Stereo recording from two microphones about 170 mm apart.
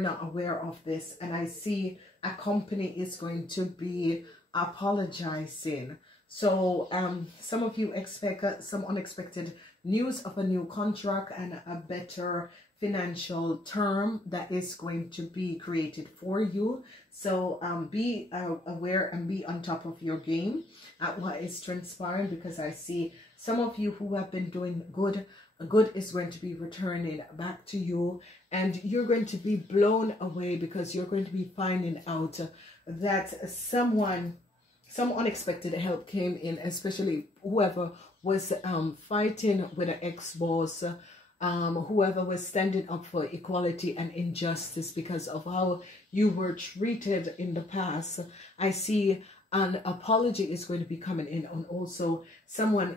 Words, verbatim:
not aware of this, and I see a company is going to be apologizing. So um, some of you expect uh, some unexpected news of a new contract and a better financial term that is going to be created for you. So um, be uh, aware and be on top of your game at what is transpiring, because I see some of you who have been doing good, good is going to be returning back to you, and you're going to be blown away because you're going to be finding out that someone, some unexpected help came in, especially whoever was um, fighting with an ex-boss, um, whoever was standing up for equality and injustice because of how you were treated in the past. I see an apology is going to be coming in, and also someone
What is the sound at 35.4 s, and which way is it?
Speech, 35° left (ahead or behind).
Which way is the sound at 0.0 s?
35° left (ahead or behind).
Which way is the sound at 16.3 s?
30° left (ahead or behind).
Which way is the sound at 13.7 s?
25° left (ahead or behind).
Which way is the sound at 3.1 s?
30° left (ahead or behind).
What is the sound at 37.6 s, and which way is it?
Speech, 40° left (ahead or behind).